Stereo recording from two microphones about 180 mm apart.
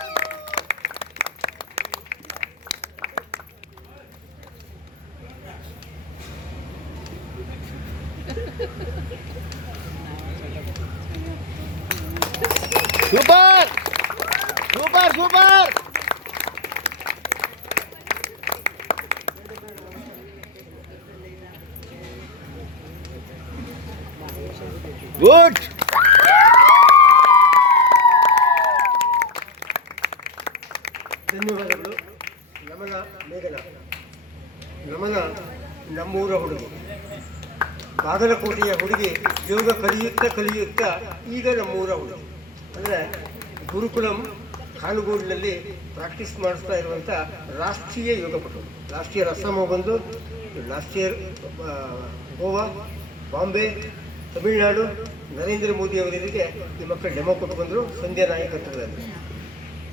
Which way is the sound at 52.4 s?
20° right (ahead or behind).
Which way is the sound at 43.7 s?
20° right (ahead or behind).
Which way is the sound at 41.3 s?
20° right (ahead or behind).